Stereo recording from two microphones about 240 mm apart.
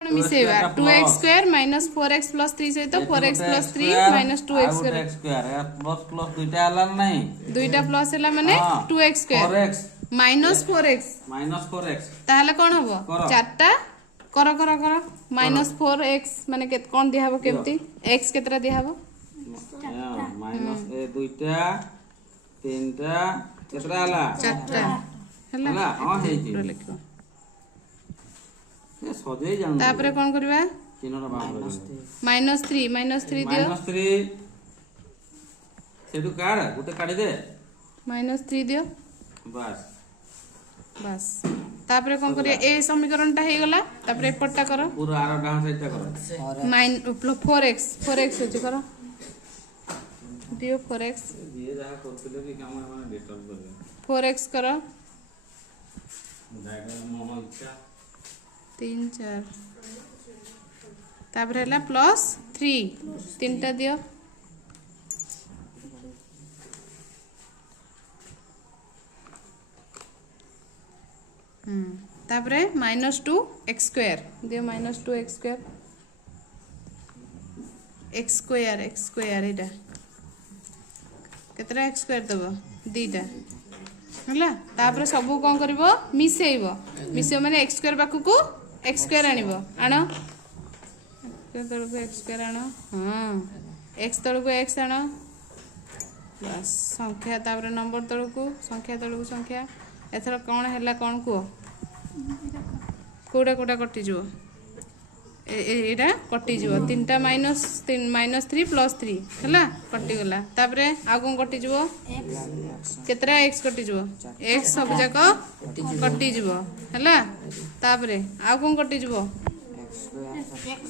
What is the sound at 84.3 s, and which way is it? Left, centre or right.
A woman's voice, left.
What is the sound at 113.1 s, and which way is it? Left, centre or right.
A woman's voice, left.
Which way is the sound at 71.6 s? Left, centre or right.
Left.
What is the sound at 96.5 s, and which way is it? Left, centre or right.
A woman's voice, left.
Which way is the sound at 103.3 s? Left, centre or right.
Left.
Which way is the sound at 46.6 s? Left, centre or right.
Left.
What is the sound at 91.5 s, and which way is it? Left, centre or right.
A woman's voice, left.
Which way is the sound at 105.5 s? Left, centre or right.
Left.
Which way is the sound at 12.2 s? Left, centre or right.
Left.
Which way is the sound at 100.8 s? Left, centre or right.
Left.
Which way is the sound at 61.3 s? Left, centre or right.
Left.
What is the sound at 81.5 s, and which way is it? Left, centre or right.
A woman's voice, left.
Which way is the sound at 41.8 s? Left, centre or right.
Left.